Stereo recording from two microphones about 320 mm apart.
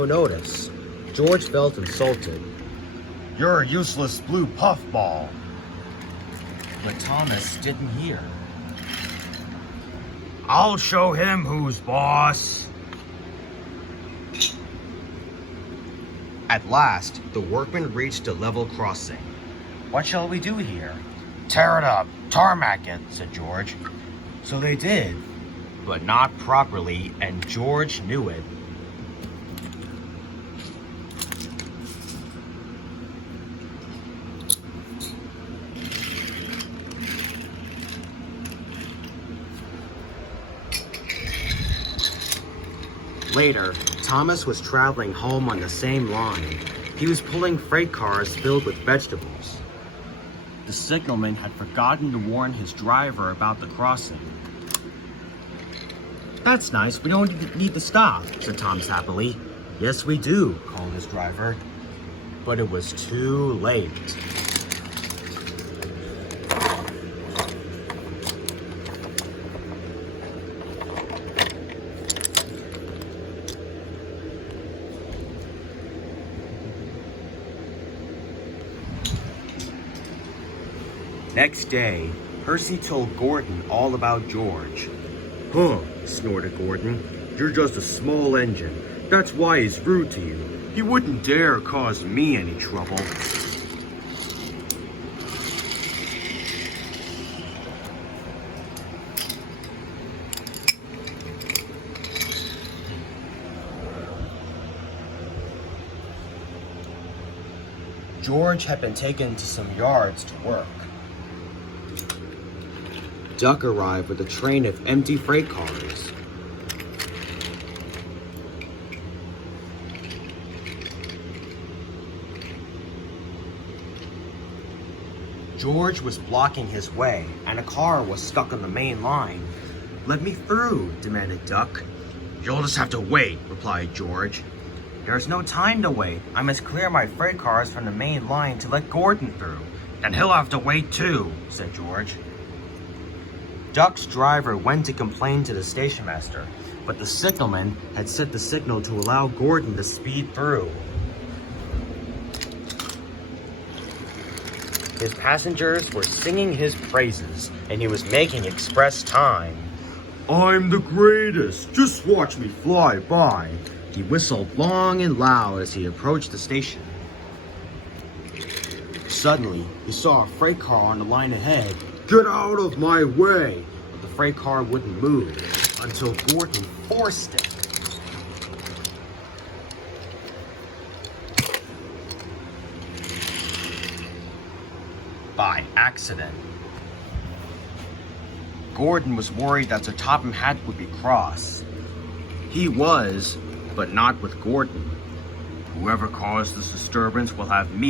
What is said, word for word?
Notice, George felt insulted. You're a useless blue puffball. But Thomas didn't hear. I'll show him who's boss. At last, the workmen reached a level crossing. What shall we do here? Tear it up, tarmac it, said George. So they did, but not properly, and George knew it. Later, Thomas was traveling home on the same line. He was pulling freight cars filled with vegetables. The signalman had forgotten to warn his driver about the crossing. That's nice, we don't need to stop, said Thomas happily. Yes, we do, called his driver. But it was too late. Next day, Percy told Gordon all about George. Huh, snorted Gordon. You're just a small engine. That's why he's rude to you. He wouldn't dare cause me any trouble. George had been taken to some yards to work. Duck arrived with a train of empty freight cars. George was blocking his way, and a car was stuck on the main line. Let me through, demanded Duck. You'll just have to wait, replied George. There's no time to wait. I must clear my freight cars from the main line to let Gordon through. Then he'll have to wait too, said George. Duck's driver went to complain to the station master, but the signalman had set the signal to allow Gordon to speed through. His passengers were singing his praises, and he was making express time. I'm the greatest, just watch me fly by. He whistled long and loud as he approached the station. Suddenly, he saw a freight car on the line ahead. Get out of my way! But the freight car wouldn't move until Gordon forced it. By accident. Gordon was worried that the Topham Hatt would be cross. He was, but not with Gordon. Whoever caused this disturbance will have me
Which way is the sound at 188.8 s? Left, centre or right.
Centre.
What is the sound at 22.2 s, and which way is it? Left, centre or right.
A man's voice, centre.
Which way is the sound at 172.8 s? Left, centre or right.
Centre.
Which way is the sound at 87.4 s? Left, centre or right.
Centre.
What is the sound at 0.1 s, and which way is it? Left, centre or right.
A man's voice, centre.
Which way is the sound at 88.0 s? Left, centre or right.
Centre.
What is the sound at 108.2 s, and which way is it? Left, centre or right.
Speech, centre.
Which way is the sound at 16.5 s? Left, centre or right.
Centre.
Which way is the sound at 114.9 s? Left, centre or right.
Left.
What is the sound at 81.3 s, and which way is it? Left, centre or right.
Speech, centre.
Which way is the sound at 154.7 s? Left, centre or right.
Centre.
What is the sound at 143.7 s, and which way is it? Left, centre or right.
Speech, centre.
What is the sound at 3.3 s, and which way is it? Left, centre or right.
A man's voice, centre.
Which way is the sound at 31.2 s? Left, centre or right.
Centre.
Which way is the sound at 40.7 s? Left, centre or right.
Left.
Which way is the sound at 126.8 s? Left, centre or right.
Centre.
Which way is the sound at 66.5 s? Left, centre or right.
Centre.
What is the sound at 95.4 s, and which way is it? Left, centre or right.
Vehicle, centre.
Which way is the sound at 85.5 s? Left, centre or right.
Centre.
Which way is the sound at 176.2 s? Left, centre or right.
Centre.